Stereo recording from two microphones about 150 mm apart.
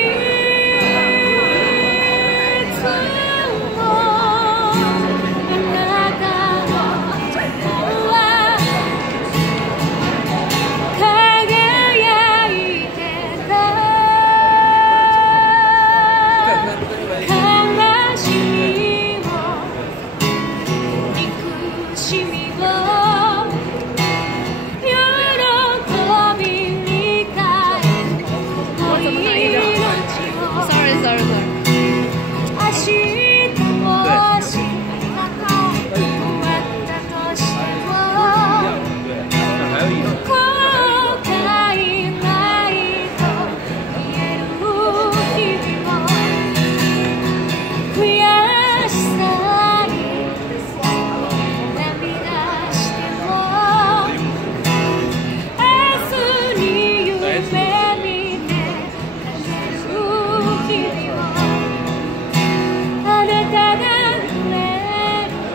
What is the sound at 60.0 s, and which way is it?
Music, 20° left (ahead or behind).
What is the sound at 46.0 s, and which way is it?
Music, 10° left (ahead or behind).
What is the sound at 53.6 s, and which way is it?
Music, 20° left (ahead or behind).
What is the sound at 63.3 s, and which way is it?
Music, 15° left (ahead or behind).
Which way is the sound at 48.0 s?
20° left (ahead or behind).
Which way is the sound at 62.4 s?
45° left (ahead or behind).